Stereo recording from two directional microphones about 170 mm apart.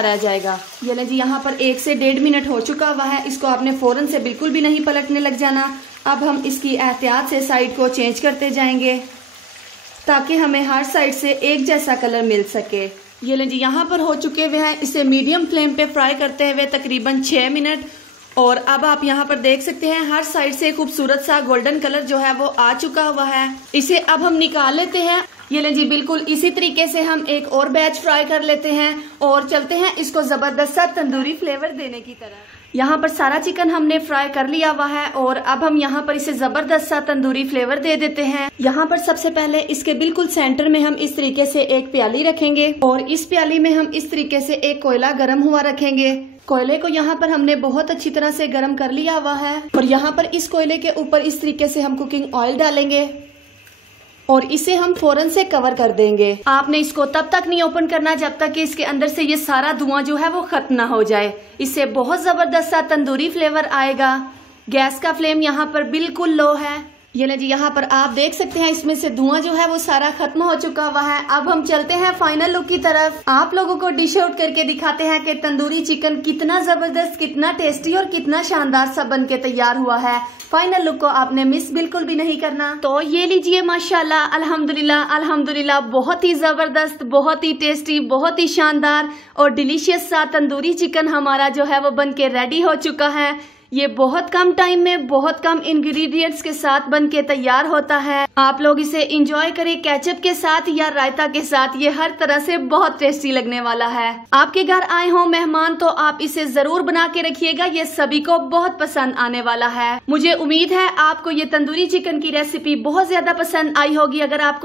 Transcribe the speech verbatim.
रह जाएगा। ये ले जी, यहाँ पर एक से डेढ़ मिनट हो चुका हुआ है। इसको आपने फ़ौरन से बिल्कुल भी नहीं पलटने लग जाना। अब हम इसकी एहतियात से साइड को चेंज करते जाएंगे ताकि हमें हर साइड से एक जैसा कलर मिल सके। ये ले जी, यहाँ पर हो चुके हुए हैं। इसे मीडियम फ्लेम पे फ्राई करते हुए तकरीबन छः मिनट। और अब आप यहाँ पर देख सकते हैं हर साइड से खूबसूरत सा गोल्डन कलर जो है वो आ चुका हुआ है। इसे अब हम निकाल लेते हैं। ये ले जी, बिल्कुल इसी तरीके से हम एक और बैच फ्राई कर लेते हैं और चलते हैं इसको जबरदस्त सा तंदूरी फ्लेवर देने की तरफ। यहाँ पर सारा चिकन हमने फ्राई कर लिया हुआ है और अब हम यहाँ पर इसे जबरदस्त सा तंदूरी फ्लेवर दे देते हैं। यहाँ पर सबसे पहले इसके बिल्कुल सेंटर में हम इस तरीके से एक प्याली रखेंगे और इस प्याली में हम इस तरीके से एक कोयला गर्म हुआ रखेंगे। कोयले को यहाँ पर हमने बहुत अच्छी तरह से गर्म कर लिया हुआ है और यहाँ पर इस कोयले के ऊपर इस तरीके से हम कुकिंग ऑयल डालेंगे और इसे हम फौरन से कवर कर देंगे। आपने इसको तब तक नहीं ओपन करना जब तक कि इसके अंदर से ये सारा धुआं जो है वो खत्म ना हो जाए। इससे बहुत जबरदस्त सा तंदूरी फ्लेवर आएगा। गैस का फ्लेम यहाँ पर बिल्कुल लो है। ये ले जी, यहाँ पर आप देख सकते हैं इसमें से धुआं जो है वो सारा खत्म हो चुका हुआ है। अब हम चलते हैं फाइनल लुक की तरफ। आप लोगों को डिश आउट करके दिखाते हैं कि तंदूरी चिकन कितना जबरदस्त, कितना टेस्टी और कितना शानदार सा बन के तैयार हुआ है। फाइनल लुक को आपने मिस बिल्कुल भी नहीं करना। तो ये लीजिए, माशाल्लाह, अल्हम्दुलिल्लाह अल्हम्दुलिल्लाह, बहुत ही जबरदस्त, बहुत ही टेस्टी, बहुत ही शानदार और डिलीशियस सा तंदूरी चिकन हमारा जो है वो बन के रेडी हो चुका है। ये बहुत कम टाइम में बहुत कम इंग्रेडिएंट्स के साथ बन के तैयार होता है। आप लोग इसे एंजॉय करें केचप के साथ या रायता के साथ। ये हर तरह से बहुत टेस्टी लगने वाला है। आपके घर आए हों मेहमान तो आप इसे जरूर बना के रखिएगा। ये सभी को बहुत पसंद आने वाला है। मुझे उम्मीद है आपको ये तंदूरी चिकन की रेसिपी बहुत ज्यादा पसंद आई होगी। अगर आपको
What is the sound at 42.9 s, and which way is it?
A woman's voice, 40° right (ahead or behind).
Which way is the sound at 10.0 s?
40° right (ahead or behind).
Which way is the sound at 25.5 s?
10° right (ahead or behind).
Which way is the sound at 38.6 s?
15° left (ahead or behind).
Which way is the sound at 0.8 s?
25° right (ahead or behind).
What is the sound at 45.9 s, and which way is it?
A woman's voice, 45° right (ahead or behind).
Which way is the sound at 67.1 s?
50° right (ahead or behind).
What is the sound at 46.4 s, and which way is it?
A woman's voice, 25° right (ahead or behind).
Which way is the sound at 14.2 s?
20° left (ahead or behind).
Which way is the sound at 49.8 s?
35° right (ahead or behind).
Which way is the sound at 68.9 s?
35° right (ahead or behind).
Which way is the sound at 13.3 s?
35° left (ahead or behind).